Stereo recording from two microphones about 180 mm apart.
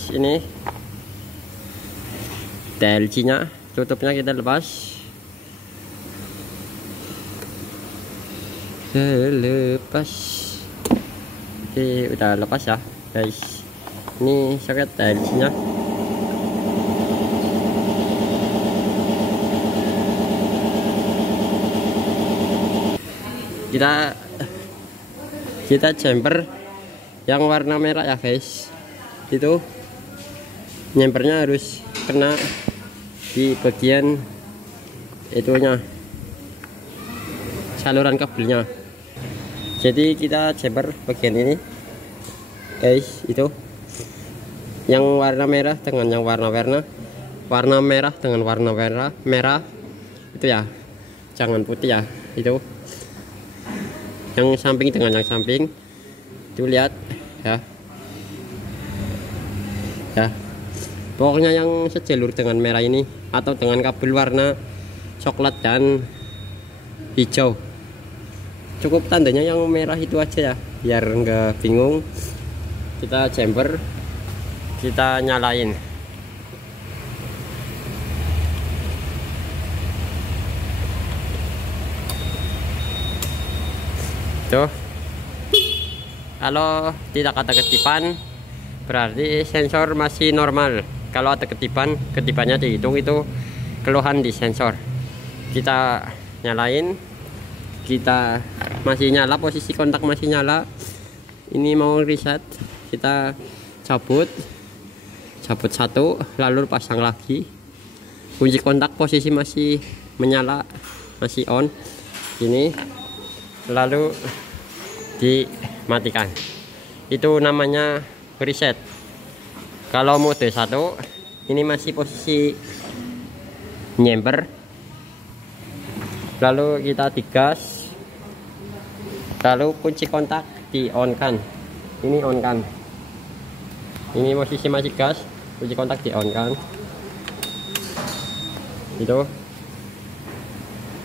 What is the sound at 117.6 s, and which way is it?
Speech, 5° left (ahead or behind).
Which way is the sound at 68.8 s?
25° left (ahead or behind).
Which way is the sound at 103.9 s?
65° left (ahead or behind).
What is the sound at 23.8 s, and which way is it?
A man's voice, centre (ahead or behind).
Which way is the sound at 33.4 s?
20° left (ahead or behind).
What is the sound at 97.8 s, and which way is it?
Speech, 10° left (ahead or behind).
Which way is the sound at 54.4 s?
25° left (ahead or behind).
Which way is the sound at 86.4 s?
10° left (ahead or behind).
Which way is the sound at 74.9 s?
5° left (ahead or behind).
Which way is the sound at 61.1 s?
30° left (ahead or behind).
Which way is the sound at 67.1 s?
30° left (ahead or behind).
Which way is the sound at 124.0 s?
15° left (ahead or behind).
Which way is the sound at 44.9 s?
20° left (ahead or behind).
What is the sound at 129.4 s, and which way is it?
Speech, centre (ahead or behind).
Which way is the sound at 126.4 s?
5° left (ahead or behind).